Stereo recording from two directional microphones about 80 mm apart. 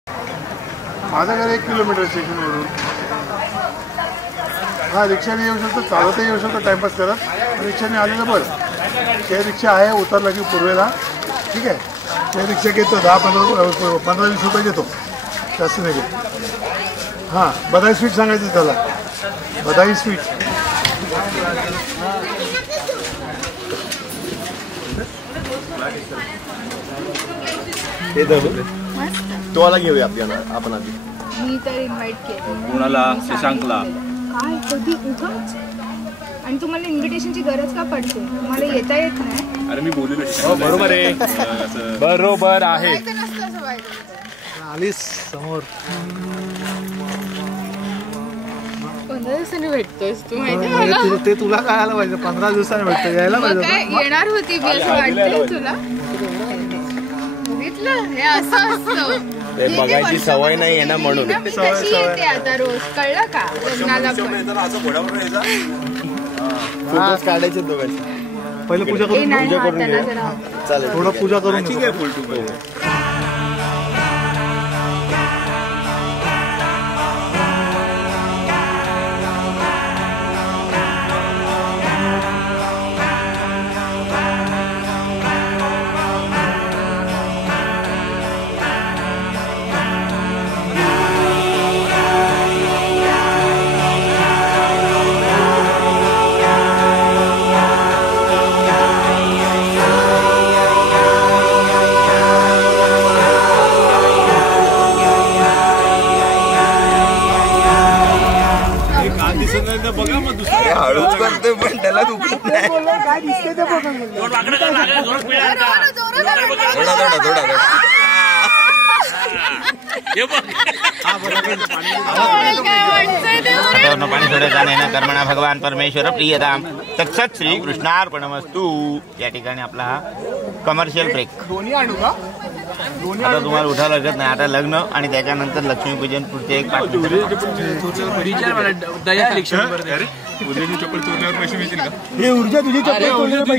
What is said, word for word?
माझं घर एक किलोमीटर स्टेशनवरून. हां रिक्षाने येऊ शकतो, चालतही येऊ शकतो टाइमपास करत. रिक्षाने आलेलं बरं. शेअर रिक्षा आहे, उतरला की पूर्वेला. ठीक आहे, शेअर रिक्षा घेतो दहा पंधरा पंधरा वीस रुपये घेतो, जास्त नाही घेतो. हां बदाई स्वीट सांगायचं त्याला, बदाई स्वीट. हे तोला घेऊया आपल्याला आपण आधी. मी तर इन्व्हाइट केलं कोणाला? शशांकला. काय कधी उगाच? आणि तुम्हाला इन्व्हिटेशनची गरज का पडते? मला येता येत नाही. अरे मी बोललो. हो बरोबर आहे, बरोबर आहे. आलीस समोर. पंधरा दिवसांनी भेटतोयस तू, माहिती आहे? ते तुला काय आलं पाहिजे, पंधरा दिवसांनी भेटतो. यायला पाहिजे. येणार होती मी असं वाटतंय तुला. हे असं असतं, ते बघायची सवय नाही आहे ना म्हणून. कशी येते आता रोज, कळलं का? लग्नाला फोटोज काढायचे दोघांचे. पहिले पूजा करून पूजा करून चालेल, थोडं पूजा करून. ठीक आहे, फुल टू फुल. हळूच करतोय पण त्याला दुखत नाही. काय दिसते ते बघा. थोडा थोडा थोडा पाणी सोडायचा नाही ना. कर्मणा भगवान परमेश्वर प्रियताम. तत्सत श्री कृष्णार्पणमस्तु. या ठिकाणी आपला हा कमर्शियल ब्रेक. आता तुम्हाला उठा लागत नाही. आता लग्न आणि त्याच्यानंतर लक्ष्मीपूजन पुढचे एक पाच दया. हे ऊर्जा तुझी चप्पल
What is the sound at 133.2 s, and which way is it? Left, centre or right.
Speech, right.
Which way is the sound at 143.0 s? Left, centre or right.
Centre.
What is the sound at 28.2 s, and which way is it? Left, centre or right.
A man's voice, left.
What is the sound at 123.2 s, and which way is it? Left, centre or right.
Chatter, centre.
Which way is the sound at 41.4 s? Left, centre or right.
Centre.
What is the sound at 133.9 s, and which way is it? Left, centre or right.
A man's voice, centre.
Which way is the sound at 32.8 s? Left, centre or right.
Centre.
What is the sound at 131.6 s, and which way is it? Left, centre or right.
Speech, right.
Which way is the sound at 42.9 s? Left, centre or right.
Right.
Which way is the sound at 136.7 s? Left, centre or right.
Centre.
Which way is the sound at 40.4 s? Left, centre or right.
Left.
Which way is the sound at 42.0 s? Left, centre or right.
Left.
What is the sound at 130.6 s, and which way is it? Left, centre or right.
A man's voice, centre.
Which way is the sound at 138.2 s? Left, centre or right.
Centre.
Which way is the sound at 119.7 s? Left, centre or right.
Centre.